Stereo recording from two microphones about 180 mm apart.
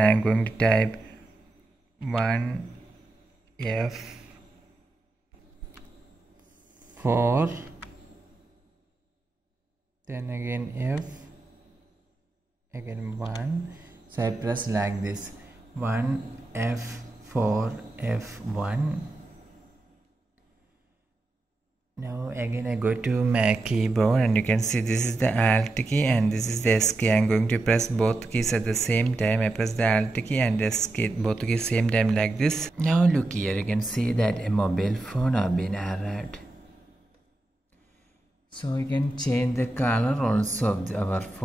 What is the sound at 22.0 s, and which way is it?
Speech, 15° right (ahead or behind).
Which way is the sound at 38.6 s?
20° left (ahead or behind).